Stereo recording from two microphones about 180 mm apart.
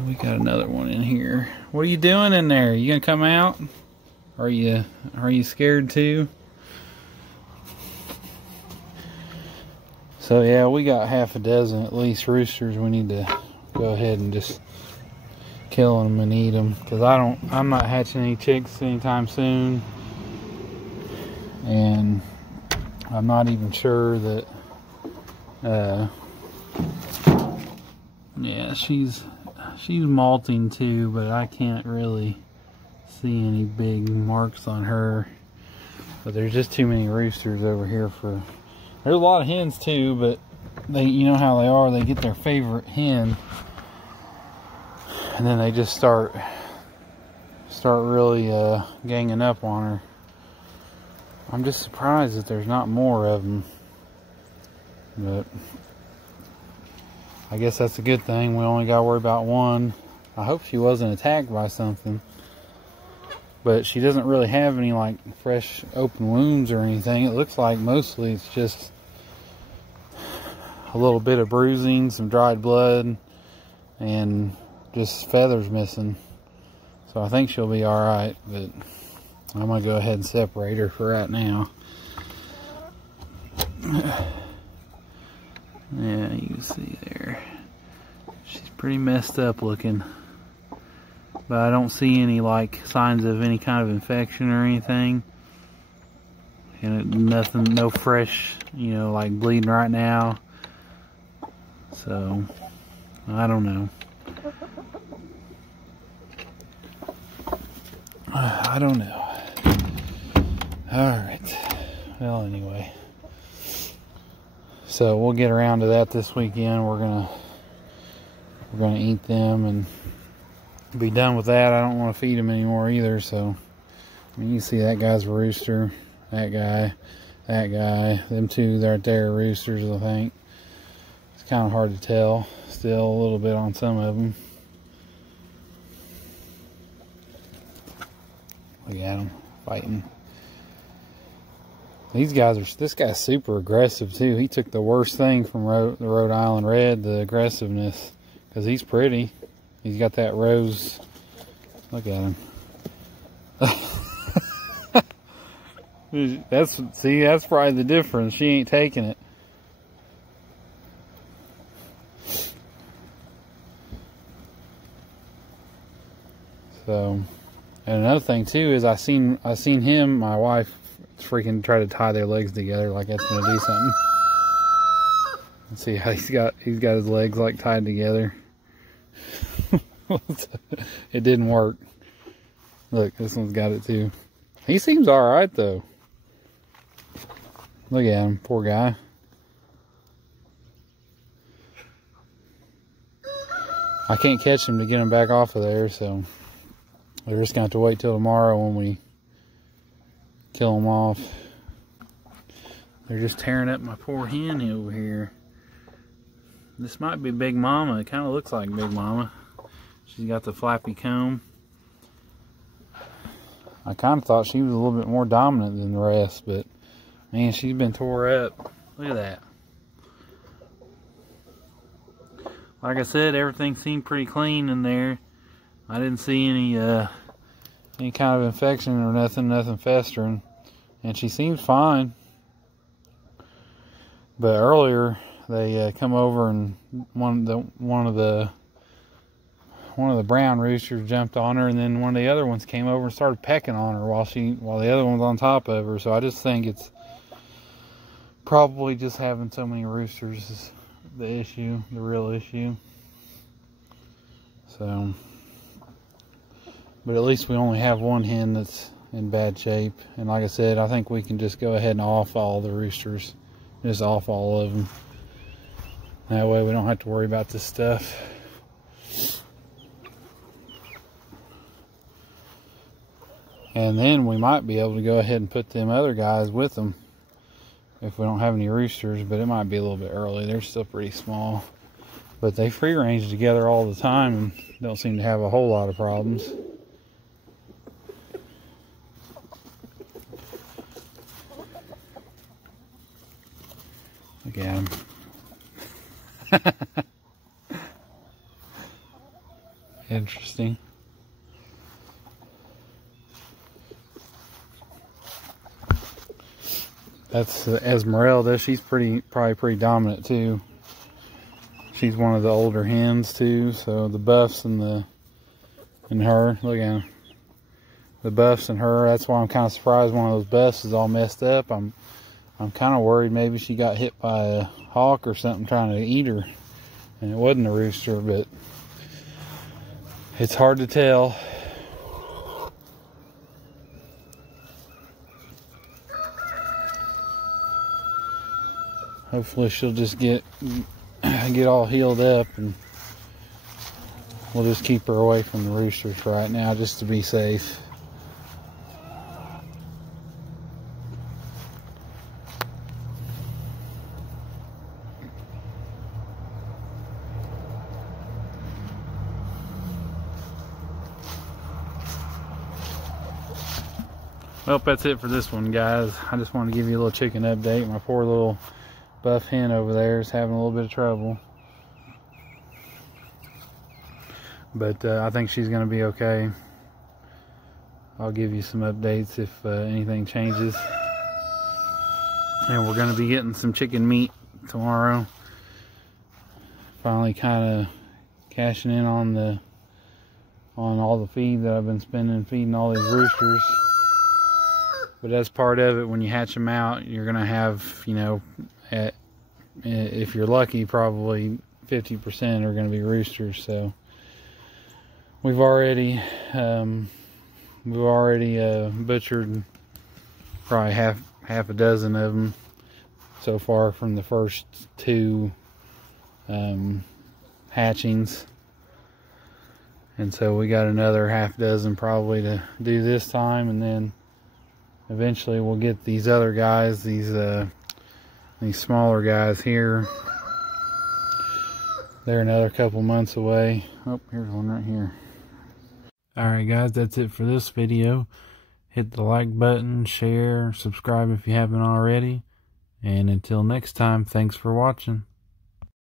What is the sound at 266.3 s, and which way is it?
Speech, 40° right (ahead or behind).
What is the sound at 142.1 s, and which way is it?
Speech, 25° right (ahead or behind).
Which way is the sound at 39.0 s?
40° left (ahead or behind).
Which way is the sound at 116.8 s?
25° right (ahead or behind).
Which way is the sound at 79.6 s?
25° right (ahead or behind).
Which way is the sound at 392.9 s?
65° right (ahead or behind).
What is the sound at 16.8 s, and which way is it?
Speech, 10° right (ahead or behind).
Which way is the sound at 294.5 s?
15° right (ahead or behind).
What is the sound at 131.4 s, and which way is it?
Speech, 30° right (ahead or behind).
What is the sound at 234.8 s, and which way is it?
Speech, 20° right (ahead or behind).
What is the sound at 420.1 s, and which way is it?
Speech, 10° right (ahead or behind).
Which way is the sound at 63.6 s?
10° right (ahead or behind).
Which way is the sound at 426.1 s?
20° right (ahead or behind).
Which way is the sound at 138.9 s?
20° right (ahead or behind).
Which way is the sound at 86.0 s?
20° right (ahead or behind).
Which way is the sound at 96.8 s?
10° right (ahead or behind).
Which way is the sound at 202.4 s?
35° right (ahead or behind).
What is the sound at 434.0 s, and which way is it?
Speech, 15° right (ahead or behind).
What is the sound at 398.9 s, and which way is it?
Speech, 20° right (ahead or behind).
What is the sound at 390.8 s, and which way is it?
Speech, 35° right (ahead or behind).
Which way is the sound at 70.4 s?
15° right (ahead or behind).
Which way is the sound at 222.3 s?
10° right (ahead or behind).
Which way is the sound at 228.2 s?
25° right (ahead or behind).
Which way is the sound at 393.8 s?
65° right (ahead or behind).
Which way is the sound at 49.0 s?
10° right (ahead or behind).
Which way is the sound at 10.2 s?
25° right (ahead or behind).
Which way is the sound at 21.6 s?
25° left (ahead or behind).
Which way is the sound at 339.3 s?
45° right (ahead or behind).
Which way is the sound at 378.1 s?
25° right (ahead or behind).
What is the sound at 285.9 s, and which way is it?
Speech, 35° right (ahead or behind).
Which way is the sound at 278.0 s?
35° right (ahead or behind).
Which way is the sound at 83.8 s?
25° right (ahead or behind).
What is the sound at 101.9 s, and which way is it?
Speech, 10° right (ahead or behind).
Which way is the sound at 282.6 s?
40° right (ahead or behind).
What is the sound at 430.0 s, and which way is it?
Chicken, 25° right (ahead or behind).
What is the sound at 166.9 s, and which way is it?
Speech, 25° right (ahead or behind).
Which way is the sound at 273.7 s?
25° right (ahead or behind).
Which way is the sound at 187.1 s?
10° right (ahead or behind).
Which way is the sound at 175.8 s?
20° right (ahead or behind).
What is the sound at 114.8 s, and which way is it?
Speech, 30° right (ahead or behind).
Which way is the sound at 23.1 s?
20° left (ahead or behind).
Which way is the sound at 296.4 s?
15° right (ahead or behind).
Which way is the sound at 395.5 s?
20° right (ahead or behind).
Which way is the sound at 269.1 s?
30° right (ahead or behind).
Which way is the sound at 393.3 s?
40° right (ahead or behind).